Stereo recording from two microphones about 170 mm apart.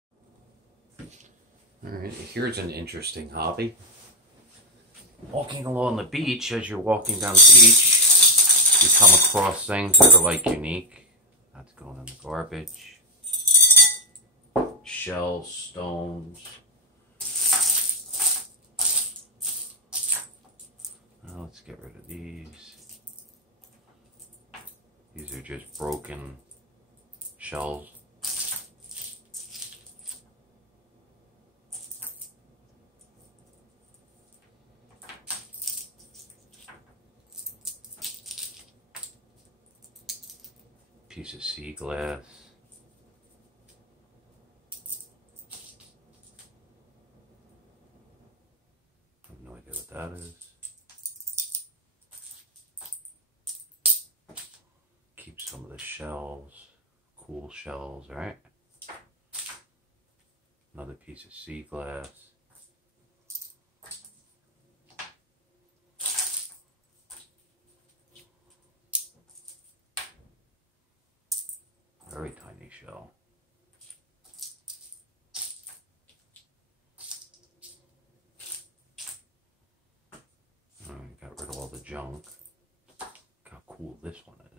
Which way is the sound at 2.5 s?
70° right (ahead or behind).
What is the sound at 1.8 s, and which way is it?
Speech, 60° right (ahead or behind).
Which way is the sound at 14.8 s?
5° left (ahead or behind).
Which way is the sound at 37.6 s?
Centre (ahead or behind).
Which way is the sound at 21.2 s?
5° right (ahead or behind).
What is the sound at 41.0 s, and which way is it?
Speech, 5° right (ahead or behind).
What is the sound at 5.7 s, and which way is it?
Speech, 5° right (ahead or behind).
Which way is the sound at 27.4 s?
10° right (ahead or behind).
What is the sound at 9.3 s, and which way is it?
Speech, 5° right (ahead or behind).